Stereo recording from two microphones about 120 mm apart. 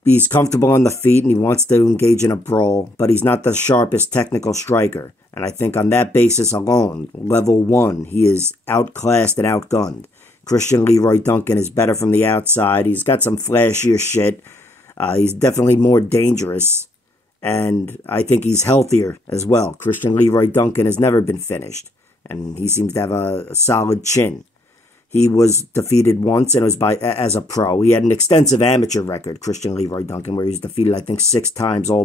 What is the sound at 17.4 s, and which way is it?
Speech, 20° left (ahead or behind).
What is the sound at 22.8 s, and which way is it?
Speech, 25° left (ahead or behind).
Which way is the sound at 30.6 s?
40° left (ahead or behind).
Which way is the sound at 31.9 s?
35° left (ahead or behind).